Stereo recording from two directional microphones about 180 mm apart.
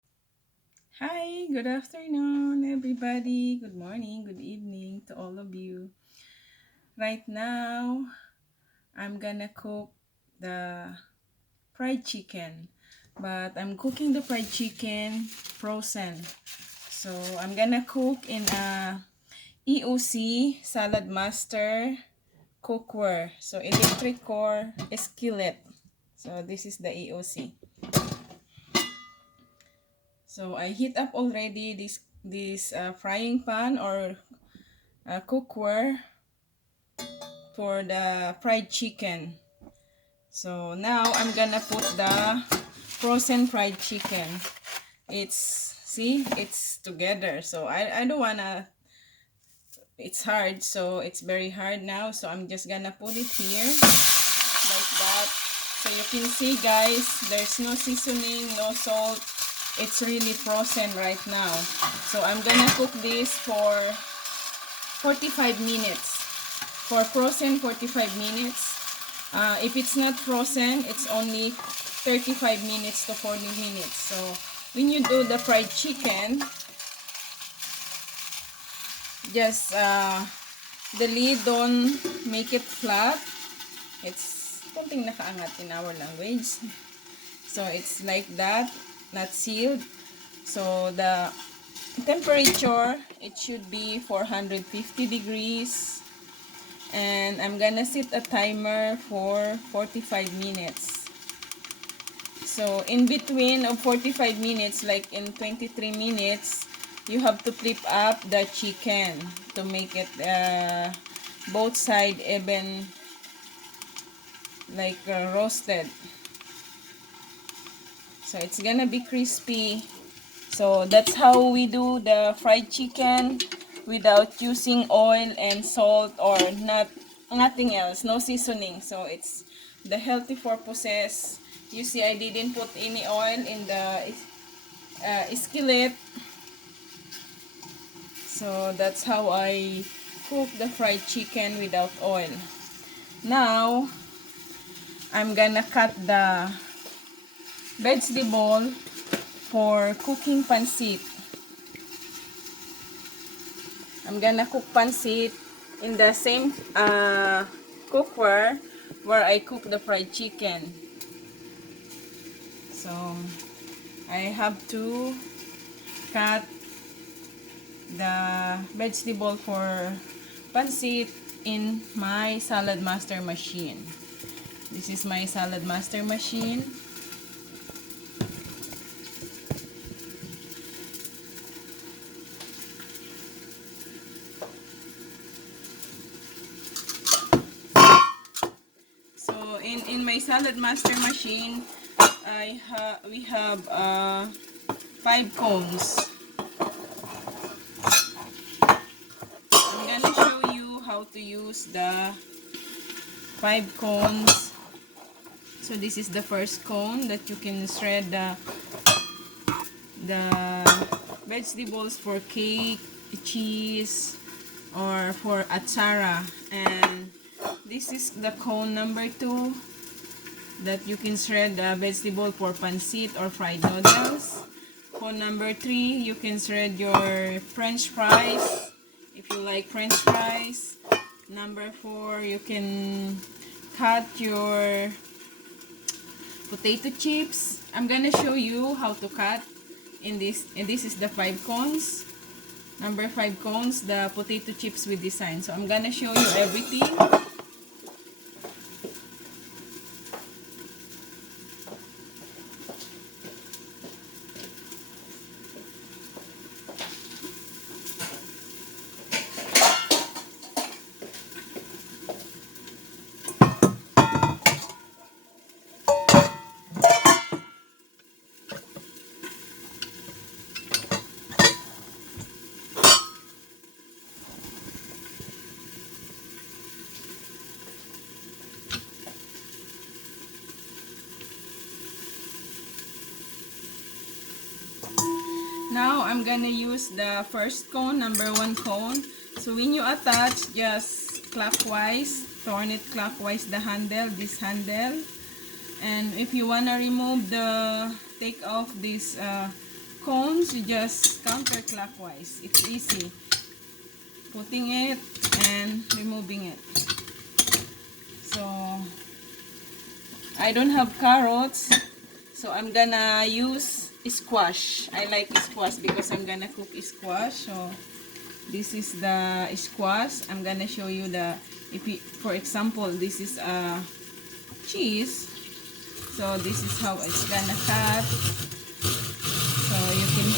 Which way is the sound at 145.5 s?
15° left (ahead or behind).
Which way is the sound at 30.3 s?
30° left (ahead or behind).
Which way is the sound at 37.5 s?
30° left (ahead or behind).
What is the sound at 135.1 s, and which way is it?
Speech, 25° left (ahead or behind).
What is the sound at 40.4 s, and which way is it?
Speech, 35° left (ahead or behind).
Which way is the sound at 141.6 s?
40° left (ahead or behind).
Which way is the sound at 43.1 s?
30° left (ahead or behind).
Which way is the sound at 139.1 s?
35° left (ahead or behind).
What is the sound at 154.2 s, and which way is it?
Speech, 20° left (ahead or behind).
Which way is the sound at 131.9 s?
25° left (ahead or behind).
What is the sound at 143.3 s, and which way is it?
Speech, 20° left (ahead or behind).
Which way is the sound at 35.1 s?
30° left (ahead or behind).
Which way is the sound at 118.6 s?
30° left (ahead or behind).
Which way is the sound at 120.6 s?
25° left (ahead or behind).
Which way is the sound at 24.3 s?
30° left (ahead or behind).